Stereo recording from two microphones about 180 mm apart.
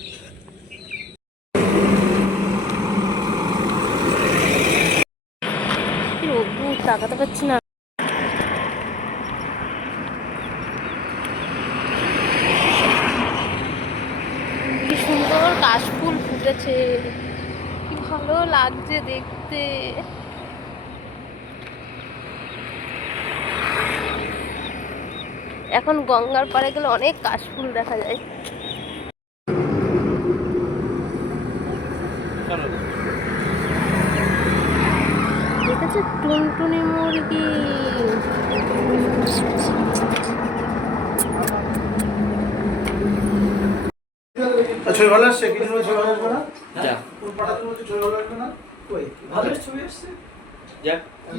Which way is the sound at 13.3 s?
25° left (ahead or behind).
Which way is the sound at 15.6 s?
10° left (ahead or behind).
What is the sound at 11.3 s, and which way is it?
Vehicle, 65° right (ahead or behind).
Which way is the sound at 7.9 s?
45° left (ahead or behind).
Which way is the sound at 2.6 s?
20° right (ahead or behind).